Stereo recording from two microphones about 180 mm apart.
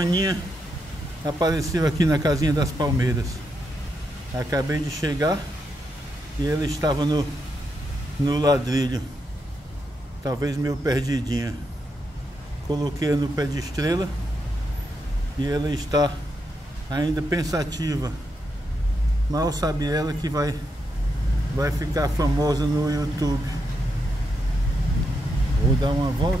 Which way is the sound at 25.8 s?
25° right (ahead or behind).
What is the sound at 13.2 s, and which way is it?
A man's voice, 20° right (ahead or behind).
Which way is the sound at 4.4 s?
20° right (ahead or behind).